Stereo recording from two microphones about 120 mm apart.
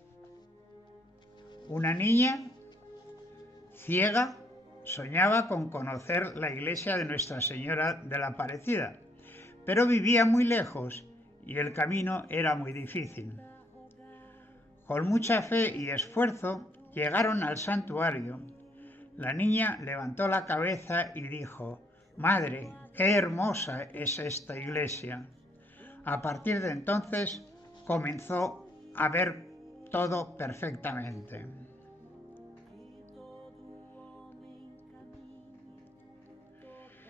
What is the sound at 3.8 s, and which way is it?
Speech, 15° left (ahead or behind).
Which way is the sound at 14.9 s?
20° left (ahead or behind).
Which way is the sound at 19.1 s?
15° left (ahead or behind).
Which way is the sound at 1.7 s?
20° left (ahead or behind).